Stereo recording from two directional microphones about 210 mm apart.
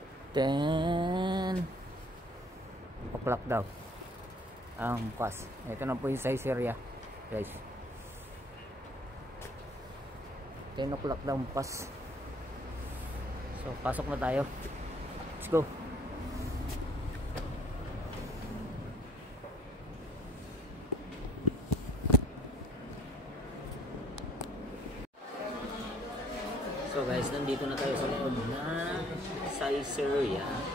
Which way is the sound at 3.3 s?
10° right (ahead or behind).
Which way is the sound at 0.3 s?
20° right (ahead or behind).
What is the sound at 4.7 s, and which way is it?
Speech, 10° right (ahead or behind).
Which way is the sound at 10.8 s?
20° right (ahead or behind).